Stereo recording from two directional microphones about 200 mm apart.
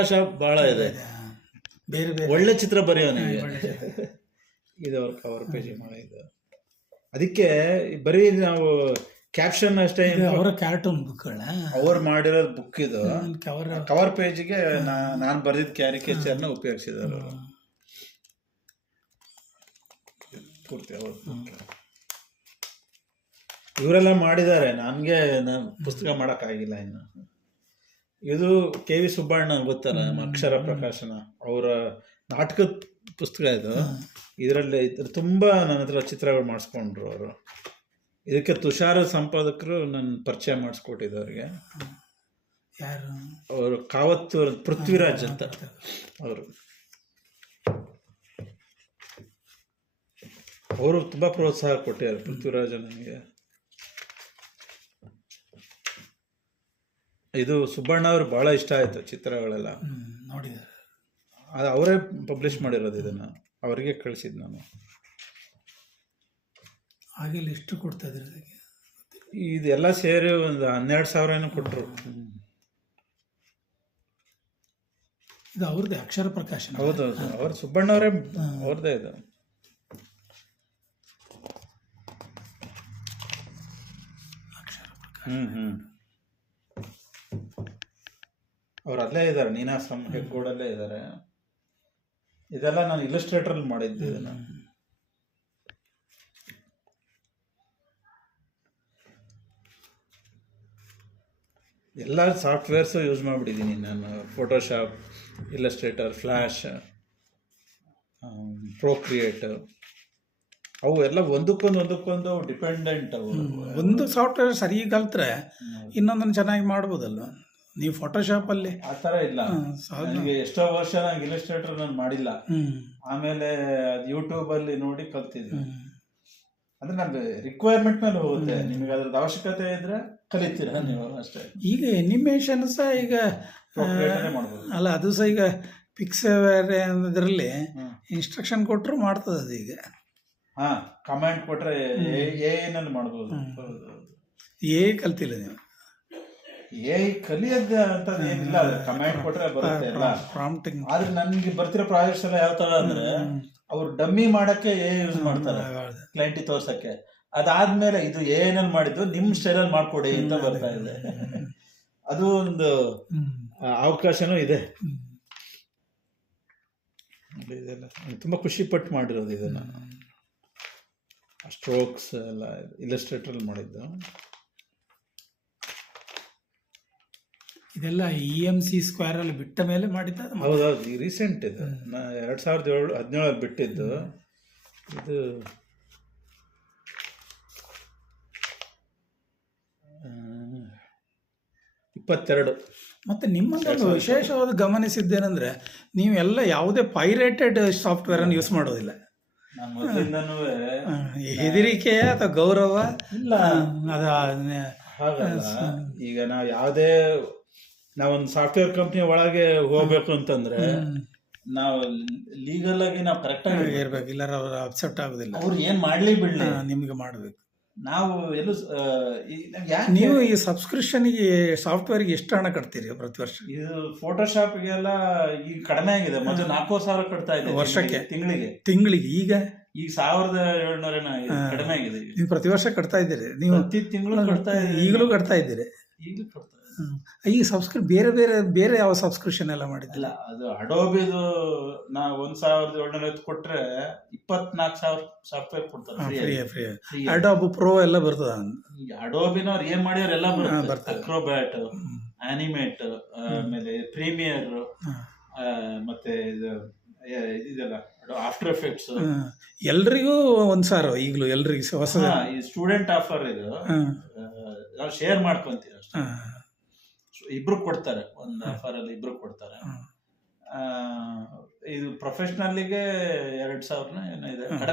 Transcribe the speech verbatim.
ಬಹಳ ಇದೆ, ಬೇರೆ ಬೇರೆ ಒಳ್ಳೆ ಚಿತ್ರ ಬರೆಯೋನೆ. ಇದು ಅವ್ರ ಕವರ್ ಪೇಜ್ ಮಾಡಿದ್ದು. ಅದಕ್ಕೆ ಬರೀ ನಾವು ಕ್ಯಾಪ್ಷನ್ ಅಷ್ಟೇ. ಅವರ ಕಾರ್ಟೂನ್ ಬುಕ್ಗಳ ಅವ್ರು ಮಾಡಿರೋ ಬುಕ್ ಇದು. ಕವರ್ ಕವರ್ ಪೇಜ್ಗೆ ನಾನು ಬರೆದಿದ್ದ ಕ್ಯಾರಿಕೇಚರ್ನ ಉಪಯೋಗಿಸಿದ್ರು. ಪೂರ್ತಿ ಅವ್ರ ಇವರೆಲ್ಲ ಮಾಡಿದ್ದಾರೆ. ನನಗೆ ಪುಸ್ತಕ ಮಾಡೋಕ್ಕಾಗಿಲ್ಲ ಇನ್ನು. ಇದು ಕೆ ವಿ ಸುಬ್ಬಣ್ಣ ಗೊತ್ತಲ್ಲ, ಅಕ್ಷರ ಪ್ರಕಾಶನ, ಅವರ ನಾಟಕದ ಪುಸ್ತಕ ಇದು. ಇದರಲ್ಲಿ ತುಂಬ ನನ್ನ ಹತ್ರ ಚಿತ್ರಗಳು ಮಾಡಿಸ್ಕೊಂಡ್ರು ಅವರು. ಇದಕ್ಕೆ ತುಷಾರ ಸಂಪಾದಕರು ನನ್ನ ಪರಿಚಯ ಮಾಡಿಸ್ಕೊಟ್ಟಿದ್ದು ಅವ್ರಿಗೆ. ಯಾರು ಅವರು? ಕಾವತ್ತೂರು ಪೃಥ್ವಿರಾಜ್ ಅಂತ ಅವರು. ಅವರು ತುಂಬ ಪ್ರೋತ್ಸಾಹ ಕೊಟ್ಟಿದ್ದಾರೆ ಪೃಥ್ವಿರಾಜ ನನಗೆ. ಇದು ಸುಬ್ಬಣ್ಣ ಅವ್ರು ಭಾಳ ಇಷ್ಟ ಆಯಿತು ಚಿತ್ರಗಳೆಲ್ಲ ನೋಡಿದ್ದಾರೆ. ಅದು ಅವರೇ ಪಬ್ಲಿಷ್ ಮಾಡಿರೋದು. ಇದನ್ನು ಅವರಿಗೆ ಕಳಿಸಿದ್ದು ನಾನು. ಹಾಗೆ ಎಷ್ಟು ಕೊಡ್ತಾ ಇದ್ರು ಅದಕ್ಕೆ? ಇದೆಲ್ಲ ಸೇರಿ ಒಂದು ಹನ್ನೆರಡು ಸಾವಿರ ಏನೋ ಕೊಟ್ಟರು. ಇದು ಅವ್ರದ್ದೇ ಅಕ್ಷರ ಪ್ರಕಾಶನ? ಹೌದು, ಅವ್ರು ಸುಬ್ಬಣ್ಣವರೇ, ಅವ್ರದ್ದೇ ಇದು. ಅಕ್ಷರ ಹ್ಮ್ ಹ್ಮ್ ಅವ್ರು ಅಲ್ಲೇ ಇದ್ದಾರೆ, ನೀನಾಶ್ರಮ ಹೆಗ್ಗೋಡಲ್ಲೇ ಇದ್ದಾರೆ. ಇದೆಲ್ಲ ನಾನು ಇಲ್ಲಸ್ಟ್ರೇಟರ್ ಮಾಡಿದ್ದೆ. ಇದನ್ನು ಎಲ್ಲ ಸಾಫ್ಟ್ವೇರ್ಸು ಯೂಸ್ ಮಾಡಿಬಿಟ್ಟಿದ್ದೀನಿ ನಾನು. ಫೋಟೋಶಾಪ್, ಇಲ್ಲಸ್ಟ್ರೇಟರ್, ಫ್ಲ್ಯಾಶ್, ಪ್ರೋಕ್ರಿಯೇಟ್, ಅವು ಎಲ್ಲ ಒಂದಕ್ಕೊಂದು ಒಂದಕ್ಕೊಂದು ಡಿಪೆಂಡೆಂಟ್. ಅವು ಒಂದು ಸಾಫ್ಟ್ವೇರ್ ಸರಿ ಕಲ್ತ್ರೆ ಇನ್ನೊಂದನ್ನು ಚೆನ್ನಾಗಿ ಮಾಡ್ಬೋದಲ್ಲ. ನೀವು ಫೋಟೋಶಾಪಲ್ಲಿ ಆ ಥರ ಇಲ್ಲ. ನನಗೆ ಎಷ್ಟೋ ವರ್ಷ ನಾನು ಇಲ್ಲಸ್ಟ್ರೇಟರ್ ನಾನು ಮಾಡಿಲ್ಲ. ಆಮೇಲೆ ಯೂಟ್ಯೂಬಲ್ಲಿ ನೋಡಿ ಕಲ್ತಿದ್ದೆ. ಅಂದರೆ ನಾನು ರಿಕ್ವೈರ್ಮೆಂಟ್ ಮೇಲೆ ಹೋಗುತ್ತೆ. ನಿಮಗೆ ಅದ್ರದ್ದು ಅವಶ್ಯಕತೆ ಇದ್ರೆ ಕಲಿತೀರ ನೀವು ಅಷ್ಟೇ. ಈಗ ಎನಿಮೇಷನ್ ಸಹ ಈಗ ಅಲ್ಲ, ಅದು ಸಹ ಈಗ ಪಿಕ್ಸೆಲ್ ಅನ್ನೋದ್ರಲ್ಲಿ ಇನ್ಸ್ಟ್ರಕ್ಷನ್ ಕೊಟ್ಟರು ಮಾಡ್ತದೆ ಅದು. ಈಗ ಹಾಂ, ಕಮೆಂಟ್ ಕೊಟ್ಟರೆ ಏನಲ್ಲಿ ಮಾಡ್ಬೋದು. ಏ ಕಲ್ತಿಲ್ಲ ನೀವು? ಏ ಕಲಿಯೋದು ಅಂತದ್ದು ಏನಿಲ್ಲ, ಕಮೆಂಟ್ ಕೊಟ್ಟರೆ ಬರುತ್ತೆ ಎಲ್ಲ ಪ್ರಾಂಪ್ಟಿಂಗ್. ಆದ್ರೆ ನನಗೆ ಬರ್ತಿರೋ ಪ್ರಾಜೆಕ್ಟ್ಸ್ ಎಲ್ಲ ಯಾವ ಥರ ಅಂದರೆ, ಅವ್ರು ಡಮ್ಮಿ ಮಾಡೋಕ್ಕೆ ಏ ಯೂಸ್ ಮಾಡ್ತಾರೆ ಕ್ಲೈಂಟಿಗೆ ತೋರ್ಸೋಕ್ಕೆ. ಅದಾದ್ಮೇಲೆ ಇದು ಏನಲ್ಲಿ ಮಾಡಿದ್ದು ನಿಮ್ಮ ಸ್ಟೈಲಲ್ಲಿ ಮಾಡ್ಕೊಡಿ ಅಂತ ಬರ್ತಾ ಇದೆ. ಅದು ಒಂದು ಅವಕಾಶನೂ ಇದೆ. ಇದೆಲ್ಲ ತುಂಬ ಖುಷಿ ಪಟ್ಟು ಮಾಡಿರೋದು. ಇದನ್ನು ಸ್ಟ್ರೋಕ್ಸ್ ಎಲ್ಲ ಇಲ್ಲಸ್ಟ್ರೇಟರಲ್ಲಿ ಮಾಡಿದ್ದು. ಇದೆಲ್ಲ ಇ ಎಮ್ ಸಿ ಸ್ಕ್ವೇರಲ್ಲಿ ಬಿಟ್ಟ ಮೇಲೆ ಮಾಡಿದ್ದ? ಹೌದೌದು, ಈ ರೀಸೆಂಟ್ ಇದು. ನಾ ಎರಡು ಸಾವಿರದ ಏಳು ಹದಿನೇಳಲ್ಲಿ ಬಿಟ್ಟಿದ್ದು ಇದು. ಇಪ್ಪತ್ತೆರಡು. ಮತ್ತು ನಿಮ್ಮದೊಂದು ವಿಶೇಷವಾದ ಗಮನಿಸಿದ್ದೇನೆಂದರೆ, ನೀವೆಲ್ಲ ಯಾವುದೇ ಪೈರೇಟೆಡ್ ಸಾಫ್ಟ್ವೇರನ್ನು ಯೂಸ್ ಮಾಡೋದಿಲ್ಲ. ಹೆದರಿಕೆಯ ಅಥವಾ ಗೌರವ ಇಲ್ಲ. ಈಗ ನಾವು ಯಾವುದೇ ನಾವೊಂದು ಸಾಫ್ಟ್ವೇರ್ ಕಂಪ್ನಿ ಒಳಗೆ ಹೋಗ್ಬೇಕು ಅಂತಂದ್ರೆ ನಾವು ಲೀಗಲ್ ಆಗಿ ನಾವು ಕರೆಕ್ಟ್ ಆಗಿ ಇರ್ಬೇಕು. ಇಲ್ಲ ಅವ್ರು ಅಪ್ಸೆಟ್ ಆಗೋದಿಲ್ಲ. ಅವ್ರು ಏನ್ ಮಾಡ್ಲಿ ಬಿಡ್ಲಿ, ನಿಮ್ಗೆ ಮಾಡಬೇಕು. ನಾವು ಎಲ್ಲೂ ನೀವು ಈ ಸಬ್ಸ್ಕ್ರಿಪ್ಷನ್ಗೆ ಸಾಫ್ಟ್ವೇರ್ಗೆ ಎಷ್ಟು ಹಣ ಕಟ್ತೀರಿ ಪ್ರತಿ ವರ್ಷ? ಇದು ಫೋಟೋಶಾಪ್ಗೆಲ್ಲ ಈಗ ಕಡಿಮೆ ಆಗಿದೆ. ಮೊದಲು ನಾಲ್ಕೂವರೆ ಸಾವಿರ ಕಟ್ತಾ ಇದೆ ವರ್ಷಕ್ಕೆ, ತಿಂಗಳಿಗೆ ತಿಂಗಳಿಗೆ ಈಗ ಈಗ ಸಾವಿರದ ಏಳ್ನೂರ ಕಡಿಮೆ ಆಗಿದೆ. ನೀವು ಪ್ರತಿ ವರ್ಷ ಕಟ್ತಾ ಇದ್ದೀರಿ? ನೀವು ಪ್ರತಿ ತಿಂಗಳು ಕಟ್ತಾ ಇದ್ದೀರಿ? ಈಗಲೂ ಕಟ್ತಾ ಇದ್ದೀರಿ? ಈಗಲೂ ಕಟ್ತಾ. ಈ ಸಬ್ಸ್ಕ್ರಿಪ್ ಬೇರೆ ಬೇರೆ ಬೇರೆ ಯಾವ ಸಬ್ಸ್ಕ್ರಿಪ್ಷನ್ ಎಲ್ಲ ಮಾಡಿದ್ದಿಲ್ಲ? ಅದು ಅಡೋಬಿದು ನಾ ಒಂದ್ ಸಾವಿರದ ಏಳ್ನೂರ ಐವತ್ತು ಕೊಟ್ರೆ ಇಪ್ಪತ್ನಾಲ್ಕು ಸಾವಿರ ಸಾಫ್ಟ್ವೇರ್ ಕೊಡ್ತಾರೆ ಫ್ರೀ. ಅಡೋಬ್ ಪ್ರೋ ಎಲ್ಲ ಬರ್ತದ? ಅಡೋಬಿನವ್ರು ಏನ್ ಮಾಡ್ಯಾರ ಎಲ್ಲ ಬರ್ತದೆ. ಅಕ್ರೋಬ್ಯಾಟ್, ಆನಿಮೇಟ್, ಆಮೇಲೆ ಪ್ರೀಮಿಯರ್, ಮತ್ತೆ ಇದೆಲ್ಲ ಆಫ್ಟರ್ ಎಫೆಕ್ಟ್ಸ್. ಎಲ್ರಿಗೂ ಒಂದ್ ಸಾವಿರ ಈಗಲೂ ಎಲ್ರಿಗೂ ಹೊಸ ಸ್ಟೂಡೆಂಟ್ ಆಫರ್. ಇದು ನಾವು ಶೇರ್ ಮಾಡ್ಕೊಂತೀವಿ ಅಷ್ಟೇ. ಇಬ್ರು ಕೊಡ್ತಾರೆ, ಒಂದು ಆಫರ್ ಅಲ್ಲಿ ಇಬ್ರು ಕೊಡ್ತಾರೆ. ಇದು ಪ್ರೊಫೆಷನಲ್ಗೆ ಎರಡ್ ಸಾವಿರ ಏನೋ ಇದೆ.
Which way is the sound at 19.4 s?
10° right (ahead or behind).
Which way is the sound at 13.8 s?
55° right (ahead or behind).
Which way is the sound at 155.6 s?
5° left (ahead or behind).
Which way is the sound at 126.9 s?
20° right (ahead or behind).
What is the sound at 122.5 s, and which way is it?
Speech, 5° left (ahead or behind).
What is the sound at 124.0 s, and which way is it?
Speech, 15° right (ahead or behind).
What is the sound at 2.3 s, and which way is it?
Speech, 55° right (ahead or behind).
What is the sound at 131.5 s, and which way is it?
Speech, 10° left (ahead or behind).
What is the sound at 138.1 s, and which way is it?
Speech, centre (ahead or behind).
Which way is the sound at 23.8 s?
50° right (ahead or behind).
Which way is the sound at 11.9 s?
50° right (ahead or behind).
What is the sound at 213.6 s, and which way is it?
Speech, 5° right (ahead or behind).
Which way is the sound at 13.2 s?
15° left (ahead or behind).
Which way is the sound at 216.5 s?
10° right (ahead or behind).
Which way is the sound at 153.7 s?
20° right (ahead or behind).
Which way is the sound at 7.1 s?
50° right (ahead or behind).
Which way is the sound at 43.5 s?
45° right (ahead or behind).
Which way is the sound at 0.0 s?
60° right (ahead or behind).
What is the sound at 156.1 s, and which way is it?
Speech, 20° right (ahead or behind).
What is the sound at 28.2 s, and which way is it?
A man's voice, 45° right (ahead or behind).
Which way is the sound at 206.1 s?
50° right (ahead or behind).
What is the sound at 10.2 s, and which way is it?
Speech, 15° left (ahead or behind).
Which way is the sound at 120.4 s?
20° right (ahead or behind).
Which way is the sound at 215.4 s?
20° right (ahead or behind).